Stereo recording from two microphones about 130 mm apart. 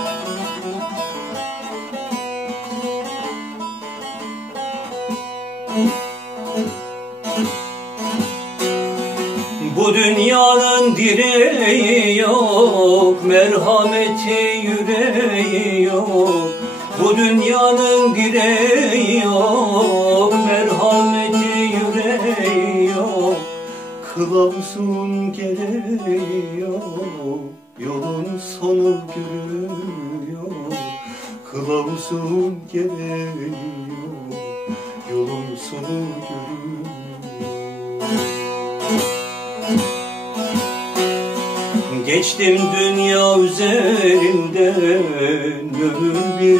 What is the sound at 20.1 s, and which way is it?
Music, 15° right (ahead or behind).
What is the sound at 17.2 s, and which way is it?
Speech, 10° right (ahead or behind).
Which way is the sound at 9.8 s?
10° right (ahead or behind).